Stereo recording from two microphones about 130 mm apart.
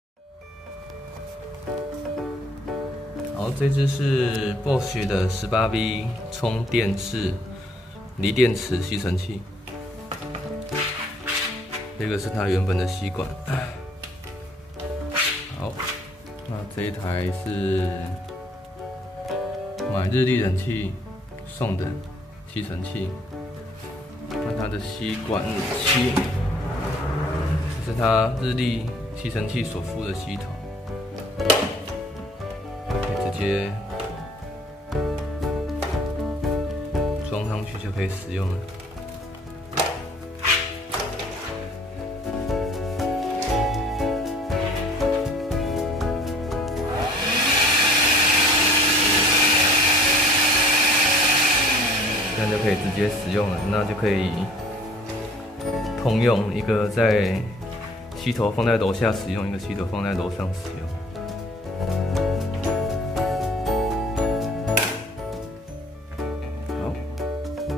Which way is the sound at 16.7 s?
15° left (ahead or behind).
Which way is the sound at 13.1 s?
15° left (ahead or behind).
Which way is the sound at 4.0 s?
Centre (ahead or behind).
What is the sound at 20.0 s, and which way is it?
Speech, 15° left (ahead or behind).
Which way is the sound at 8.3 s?
Centre (ahead or behind).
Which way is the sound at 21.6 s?
20° left (ahead or behind).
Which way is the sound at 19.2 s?
Centre (ahead or behind).